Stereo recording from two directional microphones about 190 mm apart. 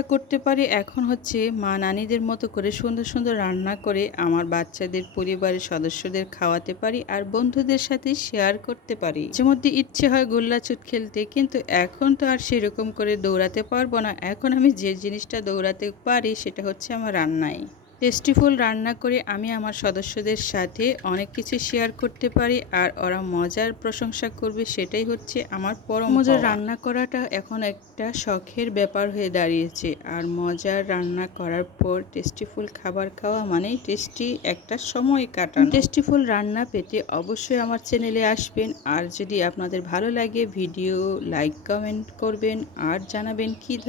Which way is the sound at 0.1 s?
40° left (ahead or behind).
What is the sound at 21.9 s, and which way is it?
Speech, 50° left (ahead or behind).